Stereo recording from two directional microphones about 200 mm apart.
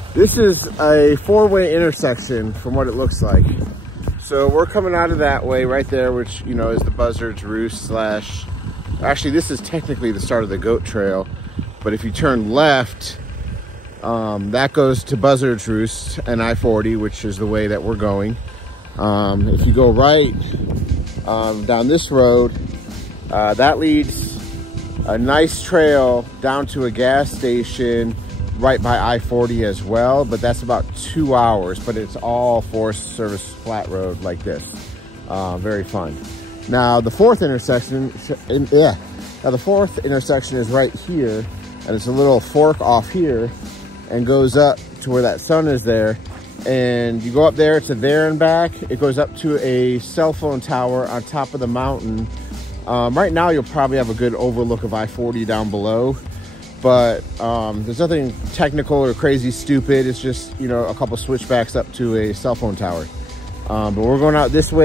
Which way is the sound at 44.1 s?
20° left (ahead or behind).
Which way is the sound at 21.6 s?
25° left (ahead or behind).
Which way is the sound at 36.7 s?
15° left (ahead or behind).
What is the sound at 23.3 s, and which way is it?
Speech, 10° left (ahead or behind).